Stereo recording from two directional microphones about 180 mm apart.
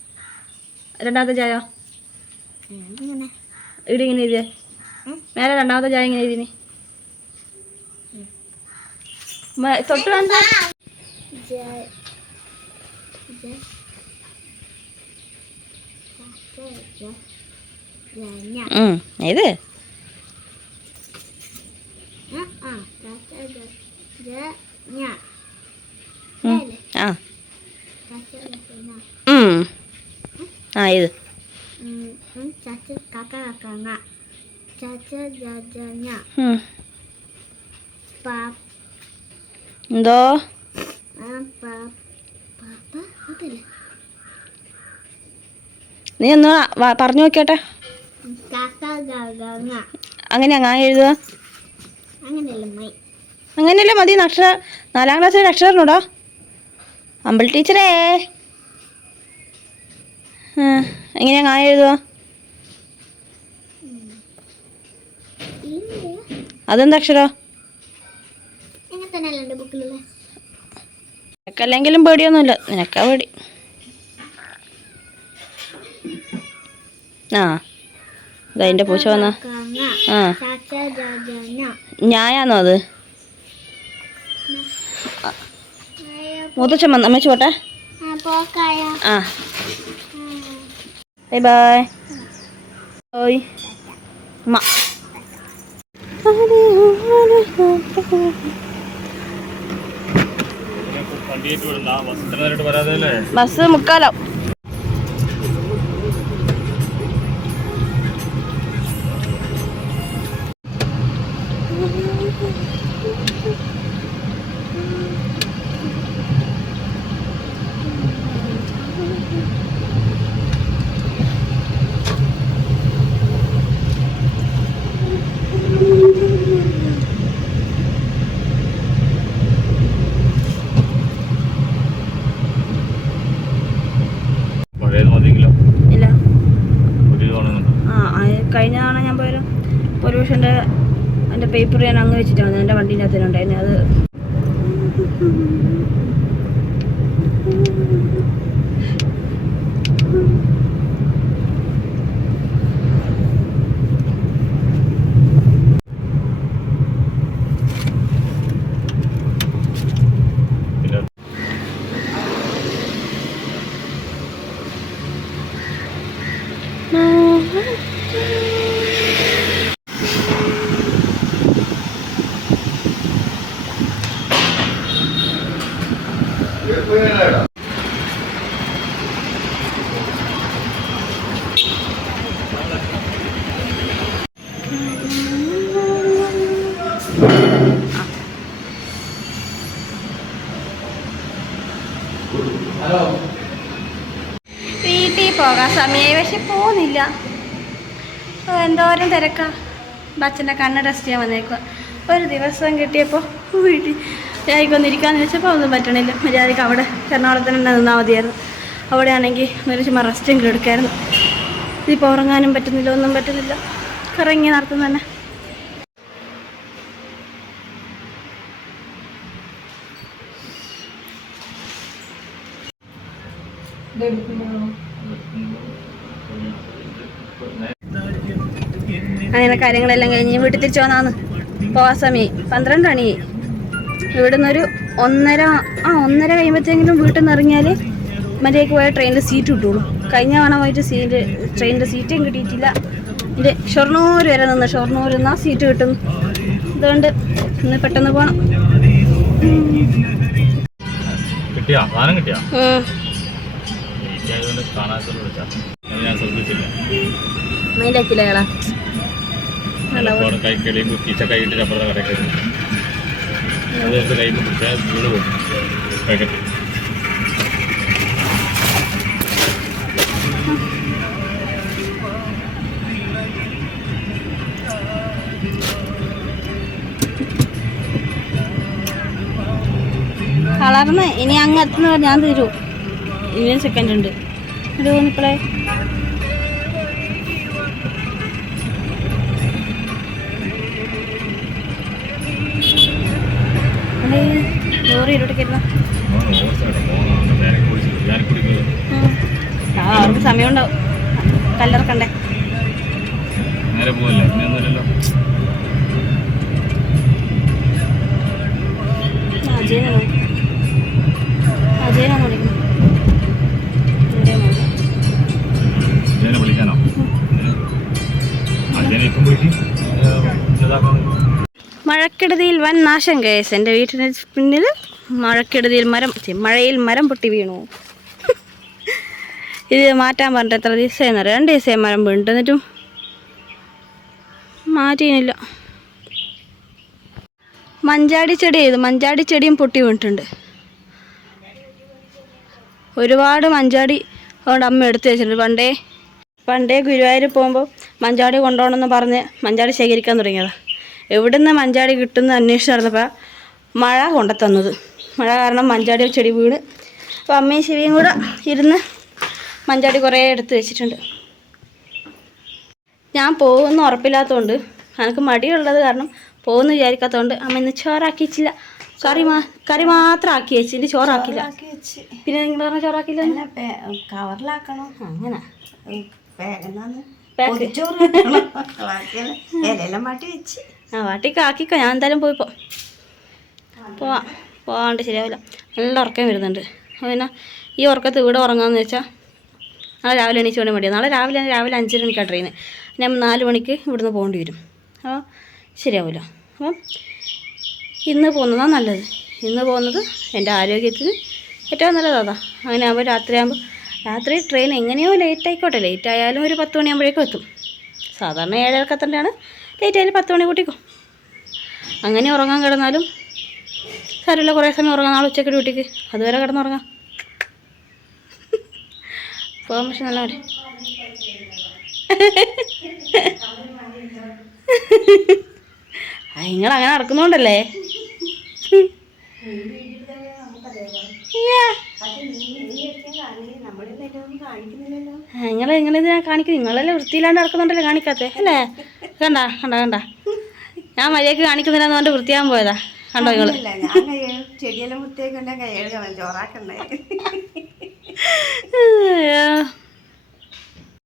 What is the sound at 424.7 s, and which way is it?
A woman's voice, 10° right (ahead or behind).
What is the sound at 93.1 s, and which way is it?
Speech, 10° right (ahead or behind).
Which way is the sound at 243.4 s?
5° left (ahead or behind).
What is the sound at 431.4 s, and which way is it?
A woman's voice, 10° right (ahead or behind).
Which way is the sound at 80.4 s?
25° right (ahead or behind).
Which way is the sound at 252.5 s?
10° right (ahead or behind).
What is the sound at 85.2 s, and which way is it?
Speech, 35° left (ahead or behind).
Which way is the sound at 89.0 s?
10° right (ahead or behind).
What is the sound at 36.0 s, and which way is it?
Speech, 10° right (ahead or behind).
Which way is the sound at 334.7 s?
Centre (ahead or behind).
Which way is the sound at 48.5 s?
25° right (ahead or behind).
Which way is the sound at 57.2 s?
15° right (ahead or behind).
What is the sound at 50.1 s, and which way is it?
Speech, 10° right (ahead or behind).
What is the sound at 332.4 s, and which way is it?
Speech, 5° right (ahead or behind).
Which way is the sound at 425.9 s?
10° right (ahead or behind).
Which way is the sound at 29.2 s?
10° right (ahead or behind).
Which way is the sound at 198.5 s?
5° right (ahead or behind).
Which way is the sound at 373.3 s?
25° right (ahead or behind).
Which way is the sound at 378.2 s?
25° right (ahead or behind).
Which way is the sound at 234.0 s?
Centre (ahead or behind).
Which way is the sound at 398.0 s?
10° right (ahead or behind).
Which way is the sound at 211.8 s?
10° right (ahead or behind).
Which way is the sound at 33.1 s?
20° right (ahead or behind).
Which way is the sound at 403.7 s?
10° right (ahead or behind).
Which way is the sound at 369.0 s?
20° left (ahead or behind).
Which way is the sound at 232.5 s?
5° right (ahead or behind).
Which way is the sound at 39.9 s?
5° right (ahead or behind).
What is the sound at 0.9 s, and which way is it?
Speech, centre (ahead or behind).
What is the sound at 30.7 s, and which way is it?
Speech, 10° right (ahead or behind).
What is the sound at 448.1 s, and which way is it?
Speech, centre (ahead or behind).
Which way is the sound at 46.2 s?
15° right (ahead or behind).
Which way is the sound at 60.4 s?
15° right (ahead or behind).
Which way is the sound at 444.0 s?
20° right (ahead or behind).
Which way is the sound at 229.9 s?
Centre (ahead or behind).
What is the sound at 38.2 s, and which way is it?
Speech, 10° right (ahead or behind).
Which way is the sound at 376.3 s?
15° right (ahead or behind).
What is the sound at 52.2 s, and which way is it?
A woman's voice, 20° right (ahead or behind).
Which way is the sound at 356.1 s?
15° right (ahead or behind).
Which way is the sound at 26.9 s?
5° right (ahead or behind).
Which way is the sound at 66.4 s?
15° right (ahead or behind).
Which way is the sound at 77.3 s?
10° right (ahead or behind).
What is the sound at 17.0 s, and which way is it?
Speech, 15° right (ahead or behind).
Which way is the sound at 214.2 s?
5° right (ahead or behind).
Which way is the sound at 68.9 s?
20° right (ahead or behind).